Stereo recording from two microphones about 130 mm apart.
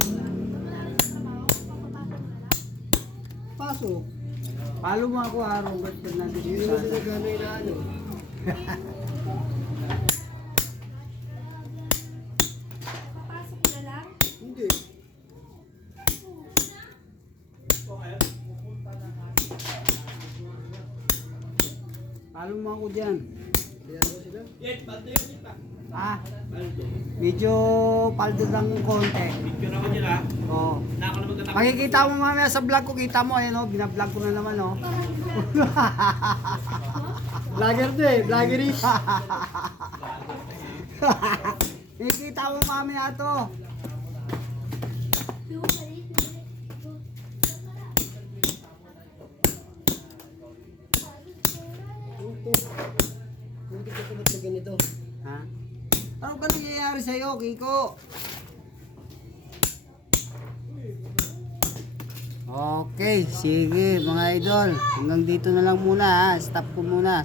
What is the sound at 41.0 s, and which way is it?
Speech, 20° right (ahead or behind).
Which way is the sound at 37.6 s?
5° left (ahead or behind).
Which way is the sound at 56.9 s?
10° right (ahead or behind).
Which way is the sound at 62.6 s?
20° right (ahead or behind).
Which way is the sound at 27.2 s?
25° right (ahead or behind).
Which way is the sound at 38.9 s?
25° right (ahead or behind).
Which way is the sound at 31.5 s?
25° right (ahead or behind).